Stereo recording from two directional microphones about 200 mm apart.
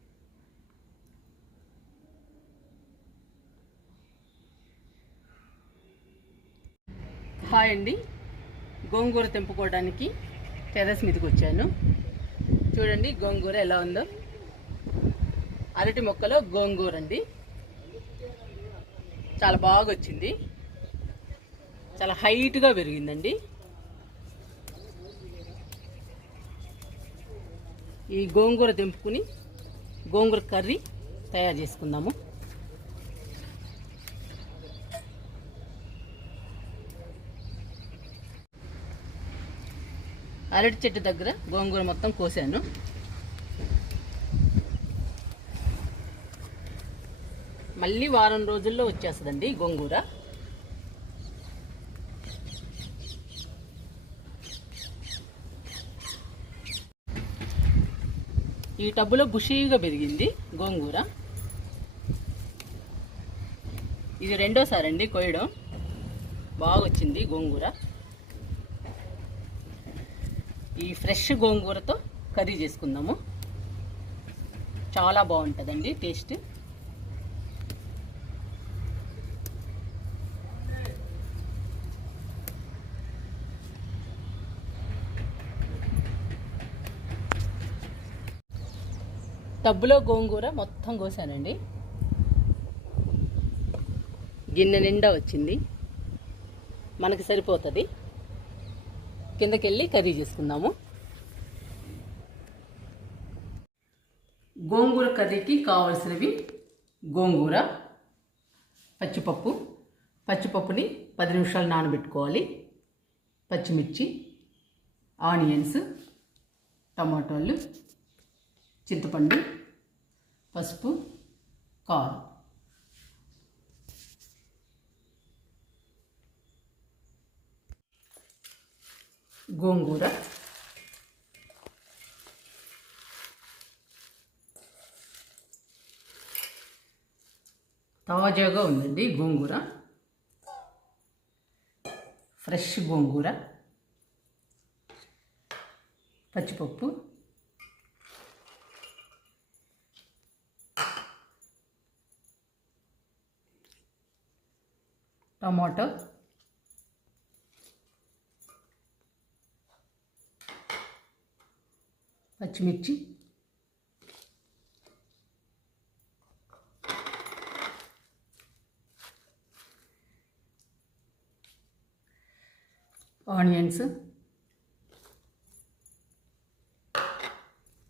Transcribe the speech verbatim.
Hi అండి, గోంగూర తెంపుకోవడానికి terrace మీదకి వచ్చాను. చూడండి గోంగూర ఎలా ఉందో. అరటి మొక్కలో గోంగూర అండి, చాలా బాగా వచ్చింది, చాలా హైట్గా పెరిగిందండి. ఈ గోంగూర తెంపుకుని గోంగూర కర్రీ తయారు చేసుకుందాము. అరటి చెట్టు దగ్గర గోంగూర మొత్తం కోసాను. మళ్ళీ వారం రోజుల్లో వచ్చేస్తుందండి గోంగూర. ఈ టబ్బులో బుషీగా పెరిగింది గోంగూర. ఇది రెండోసారి అండి కోయడం. బాగా వచ్చింది గోంగూర. ఈ ఫ్రెష్ గోంగూరతో కర్రీ చేసుకుందాము. చాలా బాగుంటుందండి టేస్ట్. టబ్బులో గోంగూర మొత్తం కోసానండి. గిన్నె నిండా వచ్చింది, మనకి సరిపోతుంది. కిందకెళ్ళి కర్రీ చేసుకుందాము. గోంగూర కర్రీకి కావాల్సినవి గోంగూర, పచ్చిపప్పు. పచ్చిపప్పుని పది నిమిషాలు నానబెట్టుకోవాలి. పచ్చిమిర్చి, ఆనియన్స్, టమాటాలు, చింతపండు, పసుపు, కారం. గోంగూర, తాజాగా ఉందండి గోంగూర, ఫ్రెష్ గోంగూర. పచ్చిపప్పు, టమాటో, పచ్చిమిర్చి, ఆనియన్స్,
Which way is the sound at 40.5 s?
45° left (ahead or behind).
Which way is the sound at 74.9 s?
30° left (ahead or behind).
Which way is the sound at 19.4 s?
45° left (ahead or behind).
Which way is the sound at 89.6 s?
25° left (ahead or behind).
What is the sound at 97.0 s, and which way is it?
Speech, 30° left (ahead or behind).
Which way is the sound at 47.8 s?
30° left (ahead or behind).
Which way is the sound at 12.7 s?
45° left (ahead or behind).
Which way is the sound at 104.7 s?
15° left (ahead or behind).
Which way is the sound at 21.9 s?
35° left (ahead or behind).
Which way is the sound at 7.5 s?
40° left (ahead or behind).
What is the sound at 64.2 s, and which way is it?
Speech, 35° left (ahead or behind).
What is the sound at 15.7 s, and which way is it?
A man's voice, 45° left (ahead or behind).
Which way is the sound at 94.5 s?
40° left (ahead or behind).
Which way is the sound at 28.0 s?
45° left (ahead or behind).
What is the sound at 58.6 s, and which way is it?
Speech, 35° left (ahead or behind).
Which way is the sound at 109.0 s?
5° right (ahead or behind).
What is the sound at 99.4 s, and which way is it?
Speech, 20° left (ahead or behind).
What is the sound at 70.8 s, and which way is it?
Speech, 35° left (ahead or behind).